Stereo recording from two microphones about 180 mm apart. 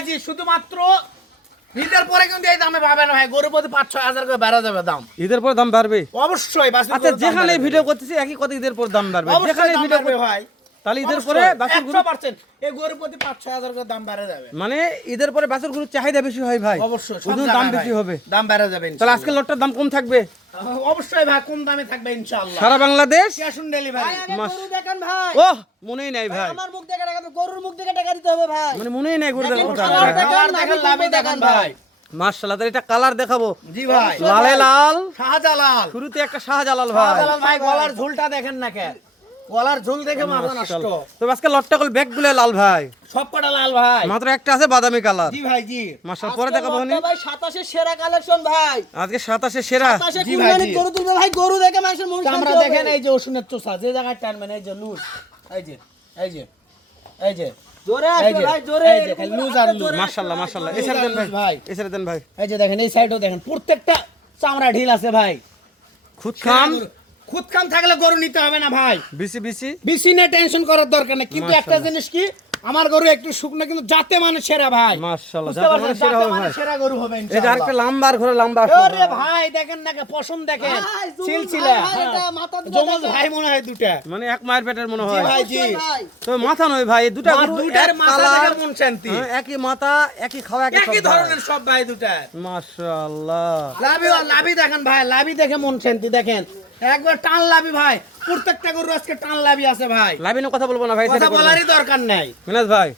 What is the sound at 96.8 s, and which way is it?
A man's voice, 55° left (ahead or behind).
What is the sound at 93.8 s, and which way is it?
A man's voice, 60° left (ahead or behind).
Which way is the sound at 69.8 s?
25° left (ahead or behind).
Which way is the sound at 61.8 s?
Centre (ahead or behind).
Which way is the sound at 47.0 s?
25° left (ahead or behind).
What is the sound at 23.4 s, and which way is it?
Speech, 45° left (ahead or behind).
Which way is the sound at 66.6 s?
60° left (ahead or behind).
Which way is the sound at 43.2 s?
35° left (ahead or behind).